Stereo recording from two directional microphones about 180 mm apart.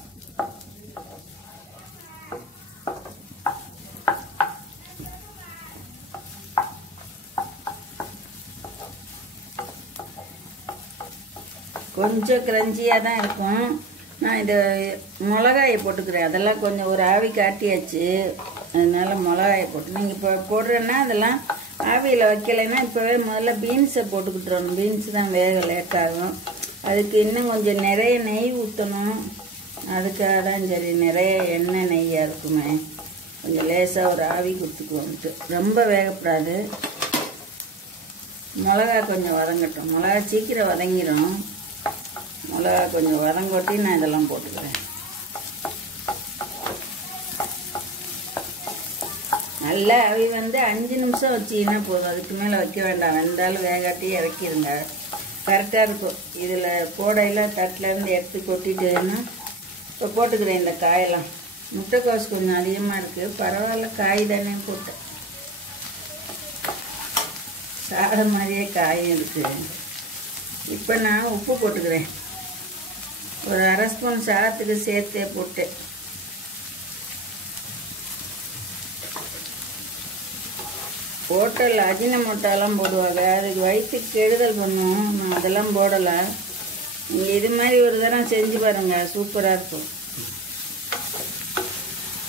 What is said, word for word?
கொஞ்சம் கிரஞ்சியாக தான் இருக்கும். நான் இந்த மிளகாயை போட்டுக்கிறேன். அதெல்லாம் கொஞ்சம் ஒரு ஆவி காட்டியாச்சு, அதனால மிளகாயை போட்டு நீங்கள் இப்போ போடுறேன்னா அதெல்லாம் ஆவியில் வைக்கலைன்னா இப்போவே முதல்ல பீன்ஸை போட்டுக்கிட்டுறணும். பீன்ஸ் தான் வேக லேட் ஆகும். அதுக்கு இன்னும் கொஞ்சம் நிறைய நெய் ஊற்றணும். அதுக்காக தான் சரி நிறைய எண்ணெய் நெய்யாக இருக்குமே, கொஞ்சம் லேசாக ஒரு ஆவி கொடுத்துக்குவோம்ட்டு. ரொம்ப வேகப்படாது. மிளகா கொஞ்சம் வதங்கட்டும். மிளகா சீக்கிரம் வதங்கிடும். மிளகா கொஞ்சம் வதங்கொட்டி நான் இதெல்லாம் போட்டுக்கிறேன். நல்லா அவி வந்து அஞ்சு நிமிஷம் வச்சிங்கன்னா போதும், அதுக்கு மேலே வைக்க வேண்டாம். வெந்தாலும் வேகாட்டி இறக்கிடுங்க, கரெக்டாக இருக்கும். இதில் போடையெல்லாம் தட்டிலேருந்து எடுத்து கொட்டிட்டுன்னா இப்போ போட்டுக்கிறேன் இந்த காயெல்லாம். முட்டைக்கோஸ் கொஞ்சம் அதிகமாக இருக்குது, பரவாயில்ல, காய் தானே போட்டேன். சாதம் மாதிரியே காயும் இருக்குது. இப்போ நான் உப்பு போட்டுக்கிறேன். ஒரு அரை ஸ்பூன் சாதத்துக்கு சேர்த்தே போட்டேன். ஹோட்டல் அஜினமோட்டாலாம் போடுவாங்க, அதுக்கு வயிற்றுக்கு கெடுதல் பண்ணுவோம். நான் அதெல்லாம் போடலை. நீங்கள் இது மாதிரி ஒரு தடவை செஞ்சு பாருங்கள், சூப்பராக இருக்கும்.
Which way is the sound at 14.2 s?
55° right (ahead or behind).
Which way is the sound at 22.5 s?
45° right (ahead or behind).